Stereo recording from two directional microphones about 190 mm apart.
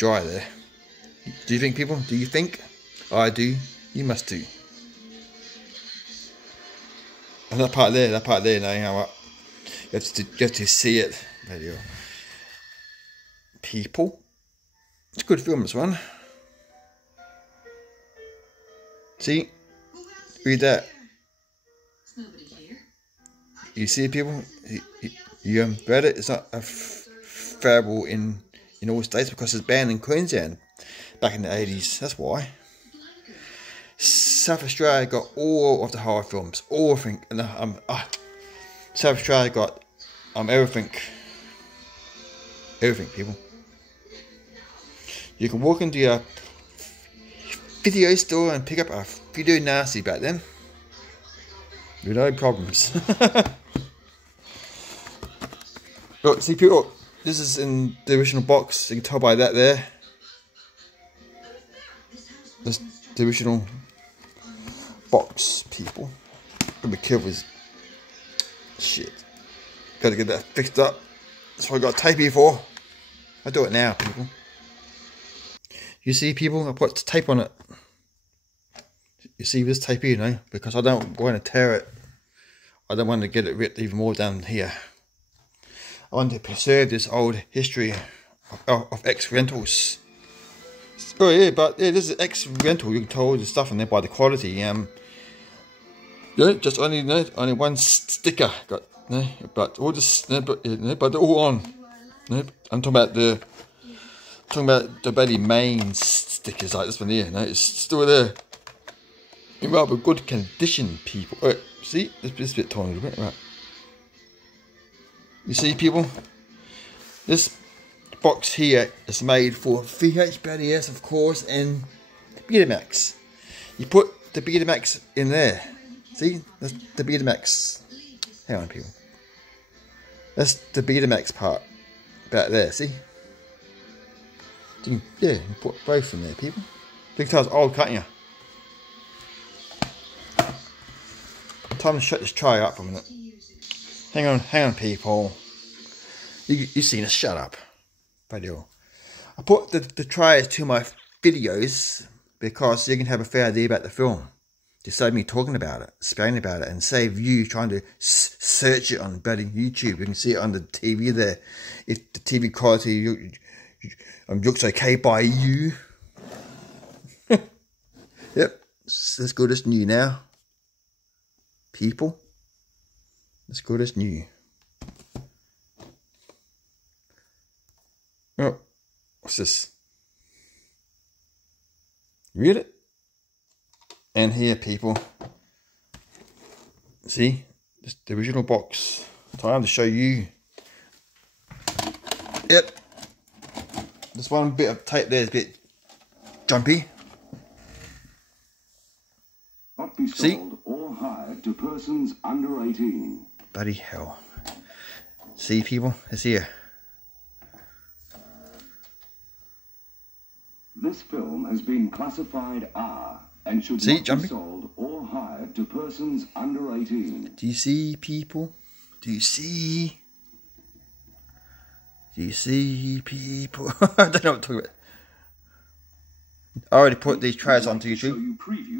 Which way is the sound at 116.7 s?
5° left (ahead or behind).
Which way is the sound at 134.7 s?
25° left (ahead or behind).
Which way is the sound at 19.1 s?
5° left (ahead or behind).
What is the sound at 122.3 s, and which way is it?
Speech, 10° right (ahead or behind).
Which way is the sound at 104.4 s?
5° left (ahead or behind).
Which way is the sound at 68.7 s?
20° left (ahead or behind).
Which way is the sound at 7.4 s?
Centre (ahead or behind).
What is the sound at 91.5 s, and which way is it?
Speech, centre (ahead or behind).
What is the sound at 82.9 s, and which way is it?
Speech, 5° right (ahead or behind).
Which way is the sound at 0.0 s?
Centre (ahead or behind).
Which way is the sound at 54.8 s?
5° left (ahead or behind).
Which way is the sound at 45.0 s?
5° left (ahead or behind).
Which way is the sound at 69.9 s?
15° left (ahead or behind).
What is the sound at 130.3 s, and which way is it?
Speech, 15° left (ahead or behind).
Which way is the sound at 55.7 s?
10° left (ahead or behind).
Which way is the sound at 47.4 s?
5° left (ahead or behind).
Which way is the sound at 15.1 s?
Centre (ahead or behind).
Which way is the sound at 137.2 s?
15° left (ahead or behind).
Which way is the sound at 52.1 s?
10° left (ahead or behind).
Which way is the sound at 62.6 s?
15° left (ahead or behind).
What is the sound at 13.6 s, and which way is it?
A man's voice, 5° left (ahead or behind).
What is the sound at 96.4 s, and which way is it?
Speech, 5° left (ahead or behind).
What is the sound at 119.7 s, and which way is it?
Speech, 40° right (ahead or behind).